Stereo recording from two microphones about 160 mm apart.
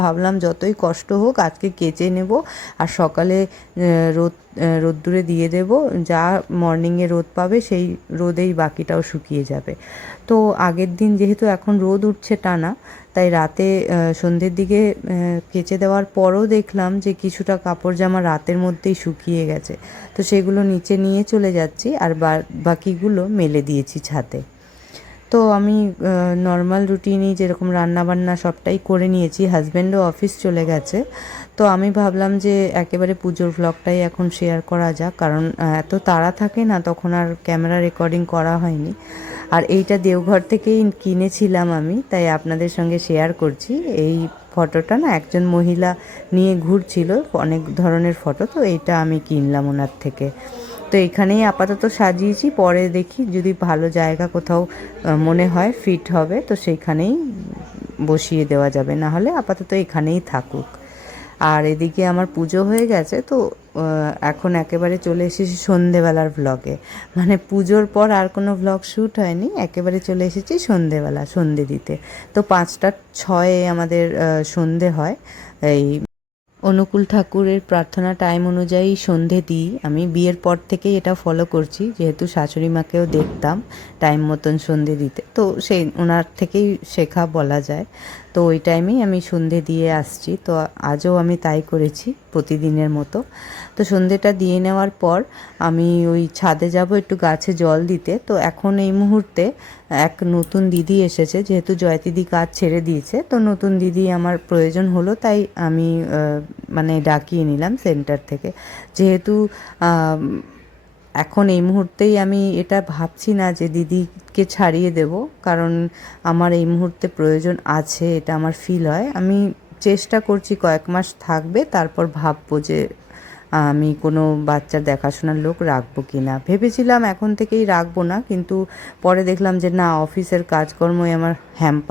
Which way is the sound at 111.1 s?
25° left (ahead or behind).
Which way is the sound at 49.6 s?
10° left (ahead or behind).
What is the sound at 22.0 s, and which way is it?
A woman's voice, 15° left (ahead or behind).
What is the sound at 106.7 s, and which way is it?
Speech, 25° left (ahead or behind).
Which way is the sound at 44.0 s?
15° left (ahead or behind).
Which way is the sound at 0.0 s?
30° left (ahead or behind).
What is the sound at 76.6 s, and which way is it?
Speech, 35° left (ahead or behind).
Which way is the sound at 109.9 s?
25° left (ahead or behind).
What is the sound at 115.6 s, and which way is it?
A woman's voice, 5° left (ahead or behind).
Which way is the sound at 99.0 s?
10° left (ahead or behind).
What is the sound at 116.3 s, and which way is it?
A woman's voice, 20° left (ahead or behind).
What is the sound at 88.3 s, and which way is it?
Speech, 20° left (ahead or behind).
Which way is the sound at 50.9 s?
10° left (ahead or behind).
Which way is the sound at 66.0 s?
20° left (ahead or behind).